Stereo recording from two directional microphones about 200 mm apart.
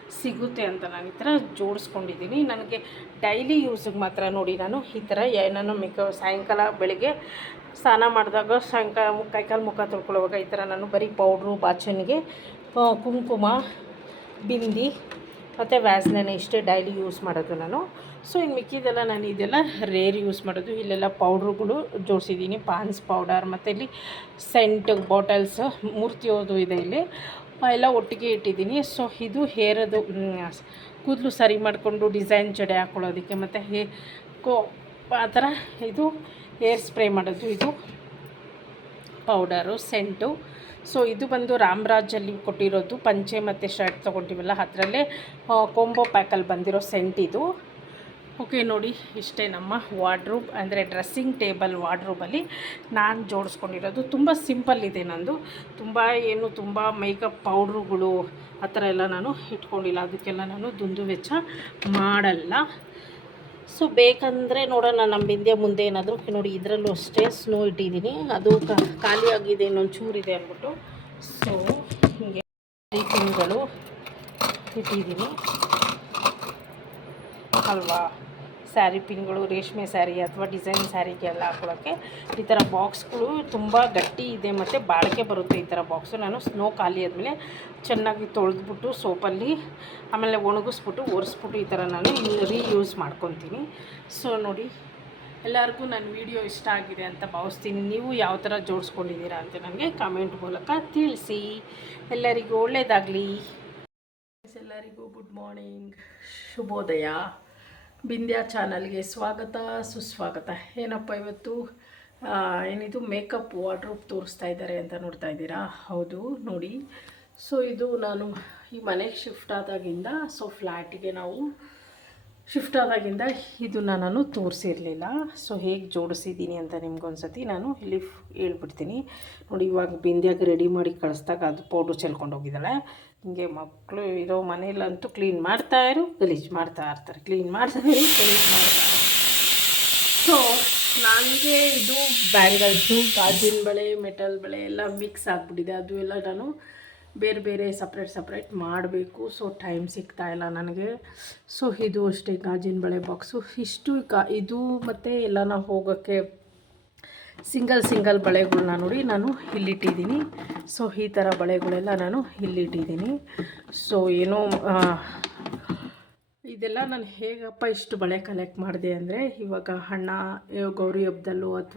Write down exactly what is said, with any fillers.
ಸಿಗುತ್ತೆ ಅಂತ ನಾನು ಈ ಥರ ಜೋಡಿಸ್ಕೊಂಡಿದ್ದೀನಿ. ನನಗೆ ಡೈಲಿ ಯೂಸಿಗೆ ಮಾತ್ರ ನೋಡಿ ನಾನು ಈ ಥರ ನಾನು ಮಿಕ್ಕ ಸಾಯಂಕಾಲ ಬೆಳಿಗ್ಗೆ ಸ್ನಾನ ಮಾಡಿದಾಗ ಸಾಯಂಕಾಲ ಕೈಕಾಲು ಮುಖ ತೊಳ್ಕೊಳ್ಳುವಾಗ ಈ ಥರ ನಾನು ಬರೀ ಪೌಡ್ರು ಬಾಚಣಿಗೆ ಕುಂಕುಮ ಬಿಂದಿ ಮತ್ತು ವ್ಯಾಸ್ಲಿನ್ ಇಷ್ಟೇ ಡೈಲಿ ಯೂಸ್ ಮಾಡೋದು ನಾನು. ಸೊ ಇನ್ನು ಮಿಕ್ಕಿದೆಲ್ಲ ನಾನು ಇದೆಲ್ಲ ರೇರ್ ಯೂಸ್ ಮಾಡೋದು. ಇಲ್ಲೆಲ್ಲ ಪೌಡ್ರುಗಳು ಜೋಡಿಸಿದ್ದೀನಿ, ಪಾನ್ಸ್ ಪೌಡರ್ ಮತ್ತು ಇಲ್ಲಿ ಸೆಂಟ್ ಬಾಟಲ್ಸ್ ಮೂರ್ತಿಯೋದು ಇದೆ, ಇಲ್ಲಿ ಎಲ್ಲ ಒಟ್ಟಿಗೆ ಇಟ್ಟಿದ್ದೀನಿ. ಸೊ ಇದು ಹೇರದು ಕೂದಲು ಸರಿ ಮಾಡಿಕೊಂಡು ಡಿಸೈನ್ ಜಡೆ ಹಾಕ್ಕೊಳ್ಳೋದಕ್ಕೆ ಮತ್ತು ಹೇ ಕೋ ಆ ಥರ ಇದು ಹೇರ್ ಸ್ಪ್ರೇ ಮಾಡೋದು, ಇದು ಪೌಡರು ಸೆಂಟು. ಸೊ ಇದು ಬಂದು ರಾಮರಾಜಲ್ಲಿ ಕೊಟ್ಟಿರೋದು, ಪಂಚೆ ಮತ್ತು ಶರ್ಟ್ ತೊಗೊಂಡಿವಲ್ಲ ಅದರಲ್ಲೇ ಕೊಂಬೋ ಪ್ಯಾಕಲ್ಲಿ ಬಂದಿರೋ ಸೆಂಟ್ ಇದು. ಓಕೆ ನೋಡಿ, ಇಷ್ಟೇ ನಮ್ಮ ವಾರ್ಡ್ರೂಬ್ ಅಂದರೆ ಡ್ರೆಸ್ಸಿಂಗ್ ಟೇಬಲ್ ವಾರ್ಡ್ರೂಬಲ್ಲಿ ನಾನು ಜೋಡಿಸ್ಕೊಂಡಿರೋದು. ತುಂಬ ಸಿಂಪಲ್ ಇದೆ ನಂದು, ತುಂಬ ಏನು ತುಂಬ ಮೇಕಪ್ ಪೌಡ್ರುಗಳು ಆ ಥರ ಎಲ್ಲ ನಾನು ಇಟ್ಕೊಂಡಿಲ್ಲ, ಅದಕ್ಕೆಲ್ಲ ನಾನು ದುಂದು ವೆಚ್ಚ ಮಾಡಲ್ಲ. ಸೊ ಬೇಕಂದರೆ ನೋಡೋಣ ನಮ್ಮ ಹಿಂದೆ ಮುಂದೆ ಏನಾದರೂ ನೋಡಿ. ಇದರಲ್ಲೂ ಅಷ್ಟೇ ಸ್ನೋ ಇಟ್ಟಿದ್ದೀನಿ, ಅದು ಖಾಲಿ ಆಗಿದೆ, ಇನ್ನೊಂದು ಚೂರಿದೆ ಅಂದ್ಬಿಟ್ಟು. ಸೊ ಹೀಗೆ ಪಿನ್ಗಳು ಇಟ್ಟಿದ್ದೀನಿ ಅಲ್ವಾ, ಸ್ಯಾರಿ ಪಿನ್ಗಳು ರೇಷ್ಮೆ ಸ್ಯಾರಿ ಅಥವಾ ಡಿಸೈನ್ ಸ್ಯಾರಿಗೆ ಎಲ್ಲ ಹಾಕೊಳ್ಳೋಕ್ಕೆ. ಈ ಥರ ಬಾಕ್ಸ್ಗಳು ತುಂಬ ಗಟ್ಟಿ ಇದೆ ಮತ್ತು ಬಾಳಿಕೆ ಬರುತ್ತೆ ಈ ಥರ ಬಾಕ್ಸು. ನಾನು ಸ್ನೋ ಖಾಲಿ ಆದಮೇಲೆ ಚೆನ್ನಾಗಿ ತೊಳೆದ್ಬಿಟ್ಟು ಸೋಪಲ್ಲಿ ಆಮೇಲೆ ಒಣಗಿಸ್ಬಿಟ್ಟು ಒರೆಸ್ಬಿಟ್ಟು ಈ ಥರ ನಾನು ರೀಯೂಸ್ ಮಾಡ್ಕೊತೀನಿ. ಸೊ ನೋಡಿ, ಎಲ್ಲರಿಗೂ ನನ್ನ ವಿಡಿಯೋ ಇಷ್ಟ ಆಗಿದೆ ಅಂತ ಭಾವಿಸ್ತೀನಿ. ನೀವು ಯಾವ ಥರ ಜೋಡಿಸ್ಕೊಂಡಿದ್ದೀರಾ ಅಂತ ನನಗೆ ಕಾಮೆಂಟ್ ಮೂಲಕ ತಿಳಿಸಿ. ಎಲ್ಲರಿಗೂ ಒಳ್ಳೆಯದಾಗಲಿ. ಎಲ್ಲರಿಗೂ ಗುಡ್ ಮಾರ್ನಿಂಗ್, ಶುಭೋದಯ. ಬಿಂದ್ಯಾ ಚಾನಲ್ಗೆ ಸ್ವಾಗತ ಸುಸ್ವಾಗತ. ಏನಪ್ಪ ಇವತ್ತು ಏನಿದು ಮೇಕಪ್ ವಾರ್ಡ್ರೋಬ್ ತೋರಿಸ್ತಾ ಇದ್ದಾರೆ ಅಂತ ನೋಡ್ತಾ ಇದ್ದೀರಾ? ಹೌದು ನೋಡಿ. ಸೊ ಇದು ನಾನು ಈ ಮನೆಗೆ ಶಿಫ್ಟ್ ಆದಾಗಿಂದ, ಸೊ ಫ್ಲ್ಯಾಟಿಗೆ ನಾವು ಶಿಫ್ಟ್ ಆದಾಗಿಂದ ಇದನ್ನು ನಾನು ತೋರಿಸಿರಲಿಲ್ಲ. ಸೊ ಹೇಗೆ ಜೋಡಿಸಿದ್ದೀನಿ ಅಂತ ನಿಮ್ಗೊಂದ್ಸತಿ ನಾನು ಇಲ್ಲಿ ಹೇಳ್ಬಿಡ್ತೀನಿ ನೋಡಿ. ಇವಾಗ ಬಿಂದ್ಯಾಗೆ ರೆಡಿ ಮಾಡಿ ಕಳಿಸ್ದಾಗ ಅದು ಪೌಡ್ರು ಚೆಲ್ಕೊಂಡು ಹೋಗಿದ್ದಾಳೆ. ಹಿಂಗೆ ಮಕ್ಕಳು ಇರೋ ಮನೆಯಲ್ಲಂತೂ ಕ್ಲೀನ್ ಮಾಡ್ತಾಯಿರು, ಗಲೀಜು ಮಾಡ್ತಾ ಇರ್ತಾರೆ, ಕ್ಲೀನ್ ಮಾಡ್ತಾಯಿರು, ಗಲೀಜು ಮಾಡ್ತಾರೆ. ಸೊ ನನಗೆ ಇದು ಬ್ಯಾಂಗಲ್ಸು, ಗಾಜಿನ ಬಳೆ, ಮೆಟಲ್ ಬಳೆ ಎಲ್ಲ ಮಿಕ್ಸ್ ಆಗಿಬಿಟ್ಟಿದೆ. ಅದು ಎಲ್ಲ ನಾನು ಬೇರೆ ಬೇರೆ ಸಪ್ರೇಟ್ ಸಪ್ರೇಟ್ ಮಾಡಬೇಕು. ಸೊ ಟೈಮ್ ಸಿಗ್ತಾಯಿಲ್ಲ ನನಗೆ. ಸೊ ಇದು ಅಷ್ಟೇ ಗಾಜಿನ ಬಳೆ ಬಾಕ್ಸು ಇಷ್ಟು ಕಾ ಇದು ಮತ್ತು ಎಲ್ಲ ನಾವು ಹೋಗೋಕ್ಕೆ ಸಿಂಗಲ್ ಸಿಂಗಲ್ ಬಳೆಗಳನ್ನ ನೋಡಿ ನಾನು ಇಲ್ಲಿಟ್ಟಿದ್ದೀನಿ. ಸೊ ಈ ಥರ ಬಳೆಗಳೆಲ್ಲ ನಾನು ಇಲ್ಲಿಟ್ಟಿದ್ದೀನಿ. ಸೊ ಏನೋ ಇದೆಲ್ಲ ನಾನು ಹೇಗಪ್ಪ ಇಷ್ಟು ಬಳೆ ಕಲೆಕ್ಟ್ ಮಾಡಿದೆ ಅಂದರೆ, ಇವಾಗ ಅಣ್ಣ ಗೌರಿ ಹಬ್ಬದಲ್ಲೂ ಅಥವಾ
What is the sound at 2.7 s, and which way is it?
A woman's voice, 5° left (ahead or behind).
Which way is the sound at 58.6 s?
Centre (ahead or behind).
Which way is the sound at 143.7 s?
10° right (ahead or behind).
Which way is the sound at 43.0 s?
5° left (ahead or behind).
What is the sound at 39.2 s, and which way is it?
A woman's voice, centre (ahead or behind).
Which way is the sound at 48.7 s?
20° right (ahead or behind).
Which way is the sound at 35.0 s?
5° left (ahead or behind).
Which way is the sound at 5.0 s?
Centre (ahead or behind).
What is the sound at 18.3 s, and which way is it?
A woman's voice, 15° left (ahead or behind).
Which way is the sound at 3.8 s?
25° left (ahead or behind).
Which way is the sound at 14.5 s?
20° left (ahead or behind).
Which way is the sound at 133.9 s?
10° right (ahead or behind).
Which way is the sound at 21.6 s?
10° left (ahead or behind).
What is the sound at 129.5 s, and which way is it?
Speech, 15° right (ahead or behind).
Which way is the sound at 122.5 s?
15° right (ahead or behind).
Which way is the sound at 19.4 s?
Centre (ahead or behind).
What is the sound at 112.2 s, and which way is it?
A woman's voice, 5° left (ahead or behind).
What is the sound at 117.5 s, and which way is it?
A woman's voice, 15° right (ahead or behind).